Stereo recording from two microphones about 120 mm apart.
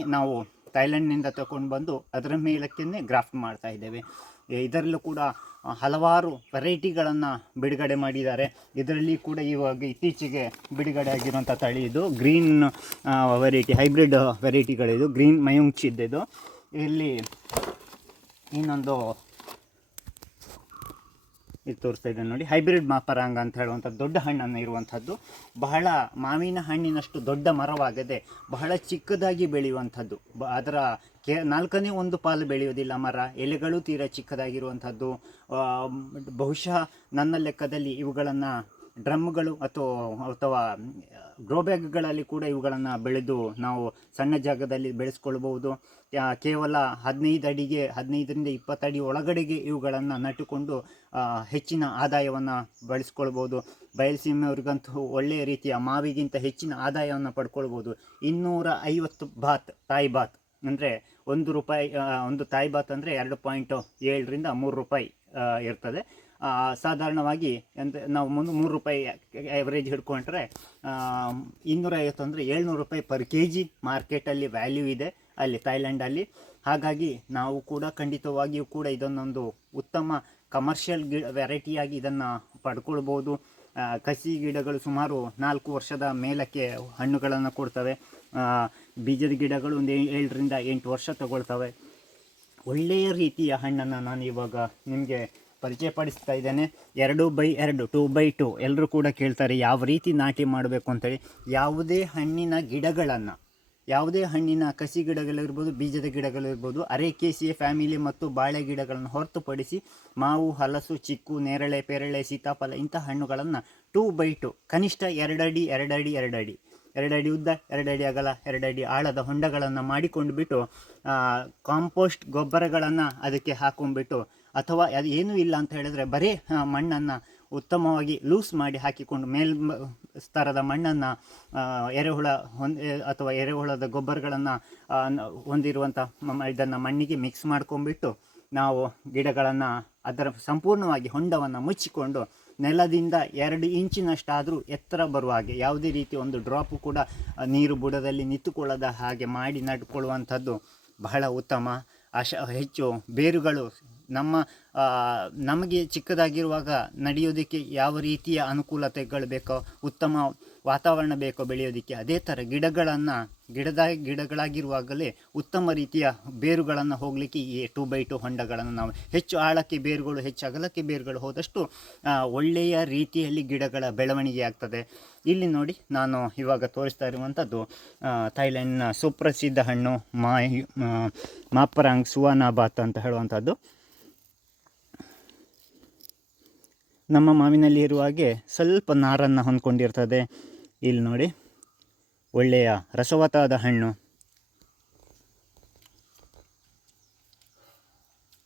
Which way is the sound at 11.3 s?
Centre (ahead or behind).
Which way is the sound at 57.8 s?
25° left (ahead or behind).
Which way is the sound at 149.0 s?
10° right (ahead or behind).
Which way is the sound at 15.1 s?
20° right (ahead or behind).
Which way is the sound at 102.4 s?
40° left (ahead or behind).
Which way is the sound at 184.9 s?
15° right (ahead or behind).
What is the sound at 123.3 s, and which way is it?
Speech, 35° left (ahead or behind).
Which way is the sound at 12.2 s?
10° right (ahead or behind).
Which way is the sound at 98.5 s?
Centre (ahead or behind).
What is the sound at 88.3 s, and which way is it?
Speech, 15° left (ahead or behind).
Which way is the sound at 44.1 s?
15° left (ahead or behind).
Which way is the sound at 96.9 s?
15° left (ahead or behind).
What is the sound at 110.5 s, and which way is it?
Speech, 20° left (ahead or behind).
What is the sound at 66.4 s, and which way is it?
Speech, 20° left (ahead or behind).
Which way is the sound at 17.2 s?
5° left (ahead or behind).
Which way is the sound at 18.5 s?
10° left (ahead or behind).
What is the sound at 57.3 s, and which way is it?
Speech, 10° left (ahead or behind).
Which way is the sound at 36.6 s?
25° left (ahead or behind).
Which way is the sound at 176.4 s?
15° left (ahead or behind).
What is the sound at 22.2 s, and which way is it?
Speech, 10° left (ahead or behind).